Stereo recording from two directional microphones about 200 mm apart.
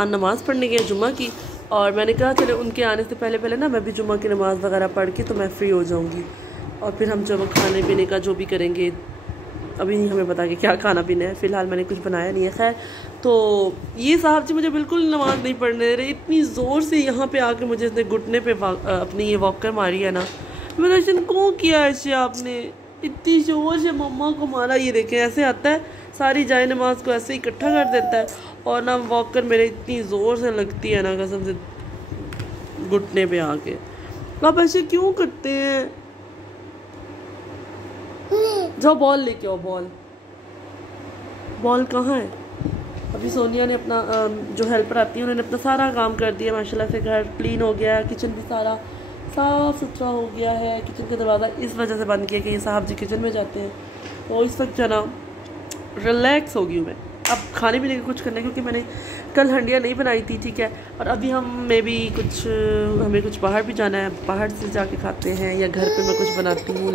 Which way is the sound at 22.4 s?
5° right (ahead or behind).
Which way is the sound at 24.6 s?
Centre (ahead or behind).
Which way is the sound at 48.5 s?
25° left (ahead or behind).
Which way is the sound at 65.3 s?
15° right (ahead or behind).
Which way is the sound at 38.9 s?
25° left (ahead or behind).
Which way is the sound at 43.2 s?
25° left (ahead or behind).